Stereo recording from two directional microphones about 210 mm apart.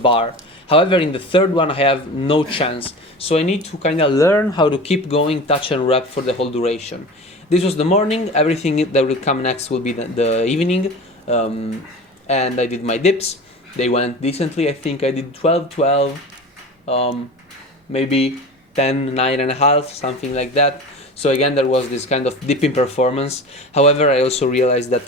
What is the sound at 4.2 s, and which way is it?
Speech, 15° left (ahead or behind).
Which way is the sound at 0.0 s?
25° left (ahead or behind).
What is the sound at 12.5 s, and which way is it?
Speech, 30° left (ahead or behind).